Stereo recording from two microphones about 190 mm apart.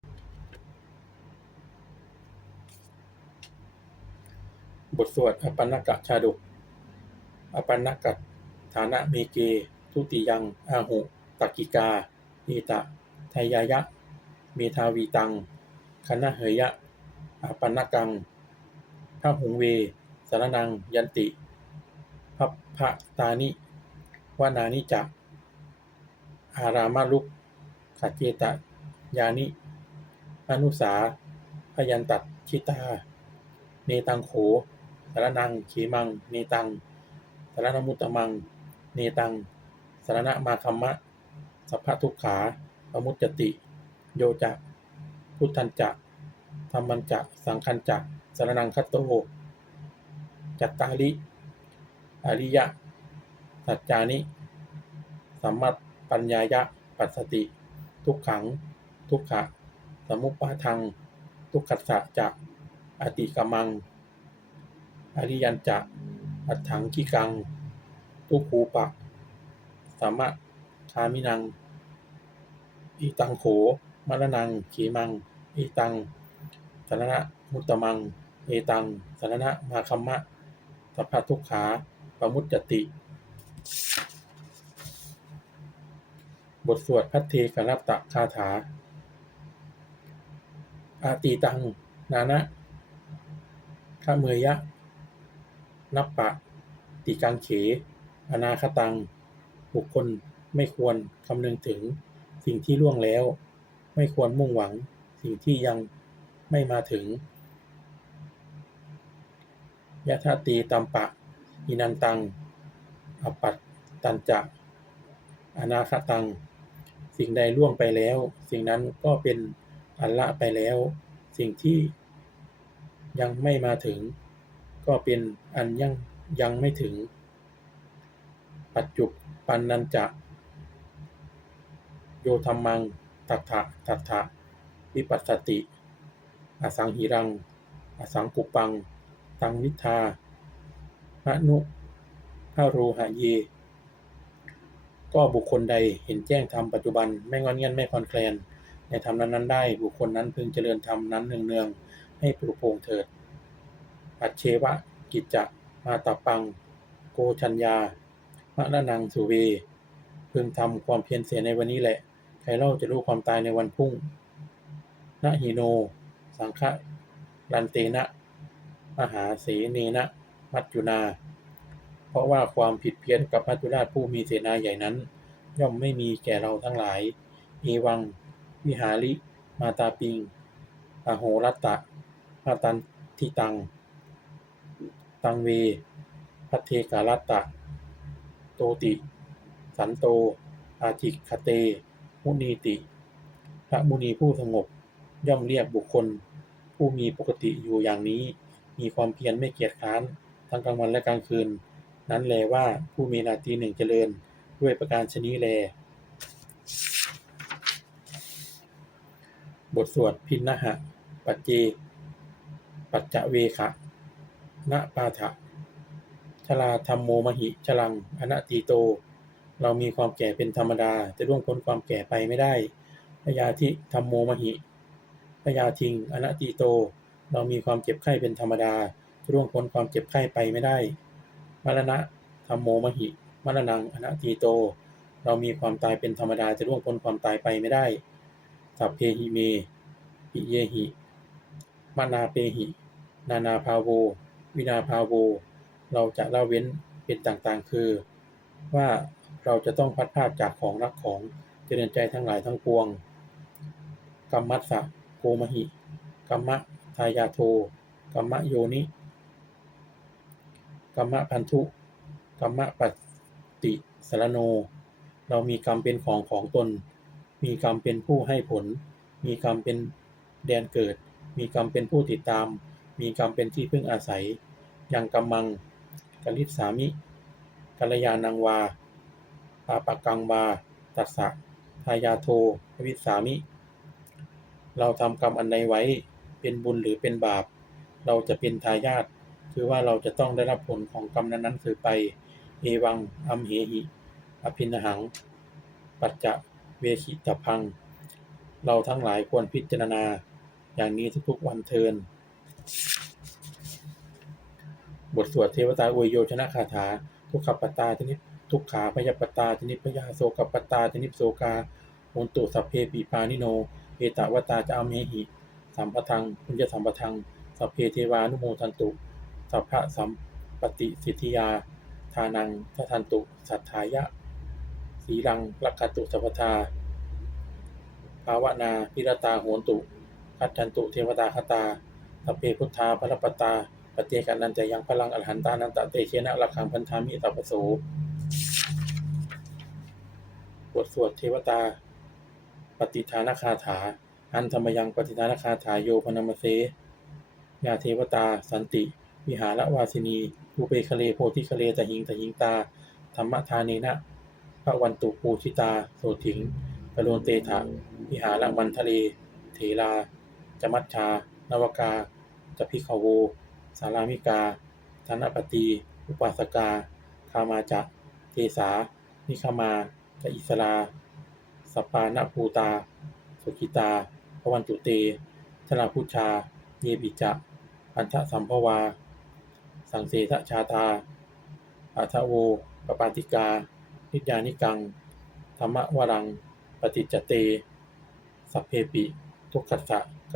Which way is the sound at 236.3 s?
20° left (ahead or behind).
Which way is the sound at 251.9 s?
15° right (ahead or behind).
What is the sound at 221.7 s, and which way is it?
Speech, 15° right (ahead or behind).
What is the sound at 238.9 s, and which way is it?
Speech, 10° right (ahead or behind).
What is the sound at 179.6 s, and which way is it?
Speech, 10° right (ahead or behind).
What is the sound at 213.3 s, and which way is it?
Speech, 10° right (ahead or behind).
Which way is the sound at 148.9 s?
10° right (ahead or behind).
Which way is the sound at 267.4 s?
15° right (ahead or behind).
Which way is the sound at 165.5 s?
20° left (ahead or behind).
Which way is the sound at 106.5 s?
10° right (ahead or behind).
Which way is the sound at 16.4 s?
10° right (ahead or behind).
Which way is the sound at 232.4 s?
20° left (ahead or behind).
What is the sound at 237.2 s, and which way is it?
Speech, 10° right (ahead or behind).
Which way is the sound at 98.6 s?
10° right (ahead or behind).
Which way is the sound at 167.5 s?
10° right (ahead or behind).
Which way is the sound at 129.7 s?
10° right (ahead or behind).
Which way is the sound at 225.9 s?
10° right (ahead or behind).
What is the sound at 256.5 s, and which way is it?
Speech, 10° right (ahead or behind).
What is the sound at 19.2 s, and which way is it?
Speech, 10° right (ahead or behind).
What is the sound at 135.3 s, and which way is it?
Speech, 15° right (ahead or behind).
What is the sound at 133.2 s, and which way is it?
Speech, 15° right (ahead or behind).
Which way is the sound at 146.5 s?
20° left (ahead or behind).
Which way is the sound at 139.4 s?
10° right (ahead or behind).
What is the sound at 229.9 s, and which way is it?
Speech, 10° right (ahead or behind).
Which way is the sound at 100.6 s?
10° right (ahead or behind).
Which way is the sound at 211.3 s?
10° right (ahead or behind).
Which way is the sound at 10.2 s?
20° left (ahead or behind).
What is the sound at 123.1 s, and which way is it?
Speech, 10° right (ahead or behind).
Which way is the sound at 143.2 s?
10° right (ahead or behind).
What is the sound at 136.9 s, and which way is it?
Speech, 10° right (ahead or behind).